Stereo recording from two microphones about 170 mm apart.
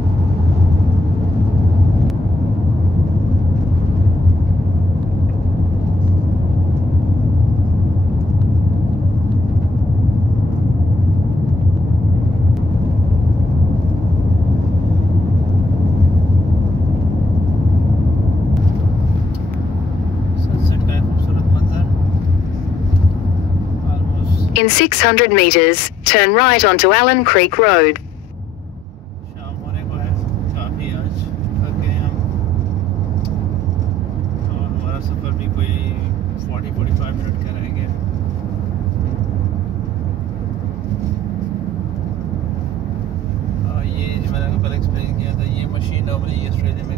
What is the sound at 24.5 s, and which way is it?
A woman's voice, 65° left (ahead or behind).